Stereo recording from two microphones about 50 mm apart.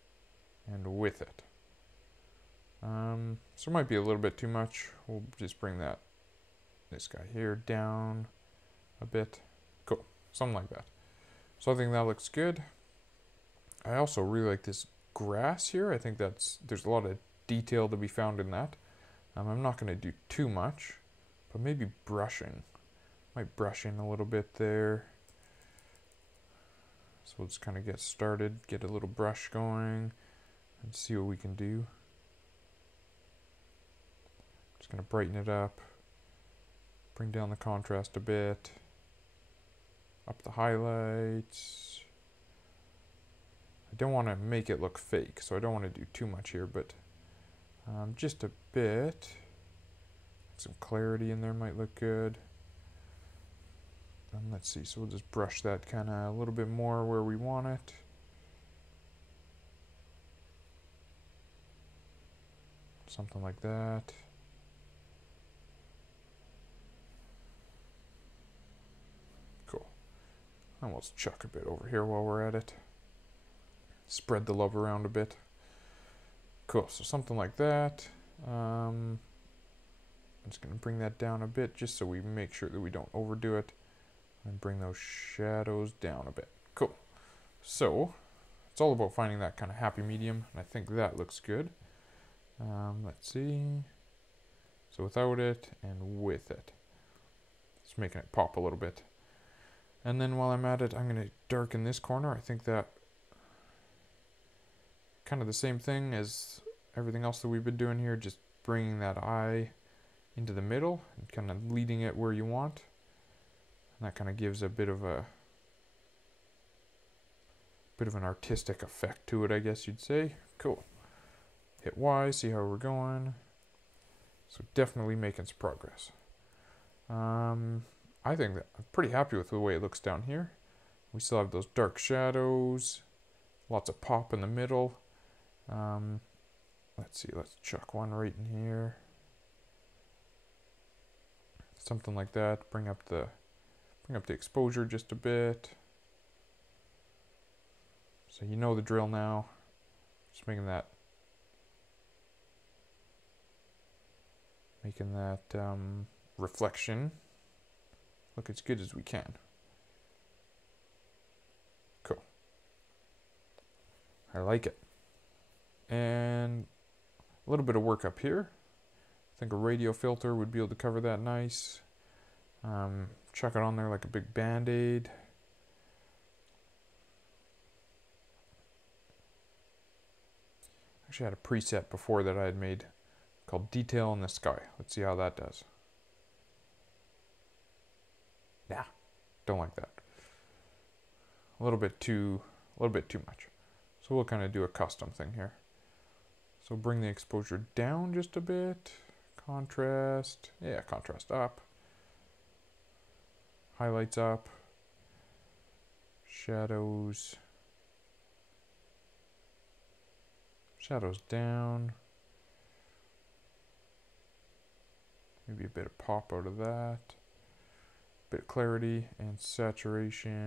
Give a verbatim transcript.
and with it. Um, so it might be a little bit too much. We'll just bring that, this guy here down a bit. Cool, something like that. So I think that looks good. I also really like this grass here. I think that's, there's a lot of detail to be found in that. Um, I'm not going to do too much, but maybe brushing. Might brush in a little bit there. So we'll just kind of get started, get a little brush going, and see what we can do. Just going to brighten it up, bring down the contrast a bit, up the highlights. I don't want to make it look fake, so I don't want to do too much here, but um, just a bit. Some clarity in there might look good. And let's see, so we'll just brush that kind of a little bit more where we want it. Something like that. Cool. And we'll chuck a bit over here while we're at it. Spread the love around a bit. Cool, so something like that. Um, I'm just going to bring that down a bit just so we make sure that we don't overdo it. And bring those shadows down a bit. Cool. So, it's all about finding that kind of happy medium, and I think that looks good. Um, let's see. So without it and with it. Just making it pop a little bit. And then while I'm at it, I'm going to darken this corner. I think that kind of the same thing as everything else that we've been doing here, just bringing that eye into the middle and kind of leading it where you want. And that kind of gives a bit of a bit of an artistic effect to it, I guess you'd say. Cool. Hit Y, see how we're going. So definitely making some progress. Um, I think that I'm pretty happy with the way it looks down here. We still have those dark shadows, lots of pop in the middle. Um, let's see, let's chuck one right in here. Something like that. Bring up the bring up the exposure just a bit. So you know the drill now. Just making that making that um, reflection look as good as we can. Cool. I like it. And a little bit of work up here. I think a radio filter would be able to cover that nice. Um, chuck it on there like a big band-aid. Actually, I had a preset before that I had made called Detail in the Sky. Let's see how that does. Nah, don't like that. A little bit too, a little bit too much. So we'll kind of do a custom thing here. So bring the exposure down just a bit. Contrast, yeah, contrast up. Highlights up. Shadows. Shadows down. Maybe a bit of pop out of that. Bit of clarity and saturation.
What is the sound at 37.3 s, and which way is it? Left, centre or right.
Speech, centre.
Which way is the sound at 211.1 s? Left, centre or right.
Centre.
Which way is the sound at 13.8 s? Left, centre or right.
Centre.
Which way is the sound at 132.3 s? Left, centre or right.
Centre.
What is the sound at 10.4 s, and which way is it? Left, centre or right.
Speech, centre.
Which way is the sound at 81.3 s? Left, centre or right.
Centre.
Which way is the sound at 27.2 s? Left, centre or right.
Centre.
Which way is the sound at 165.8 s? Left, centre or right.
Centre.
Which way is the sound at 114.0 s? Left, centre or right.
Centre.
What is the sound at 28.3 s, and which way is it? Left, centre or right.
Speech, centre.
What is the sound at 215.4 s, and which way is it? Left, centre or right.
Speech, centre.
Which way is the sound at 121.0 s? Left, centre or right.
Centre.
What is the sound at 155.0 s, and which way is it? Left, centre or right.
Speech, centre.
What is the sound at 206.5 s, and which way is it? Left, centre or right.
Speech, centre.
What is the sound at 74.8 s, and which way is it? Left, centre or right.
Speech, centre.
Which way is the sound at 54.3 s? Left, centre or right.
Centre.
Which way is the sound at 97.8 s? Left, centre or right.
Centre.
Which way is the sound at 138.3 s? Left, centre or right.
Centre.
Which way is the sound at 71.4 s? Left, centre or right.
Centre.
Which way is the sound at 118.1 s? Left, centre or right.
Centre.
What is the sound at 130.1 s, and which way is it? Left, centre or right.
Speech, centre.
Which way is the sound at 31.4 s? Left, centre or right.
Centre.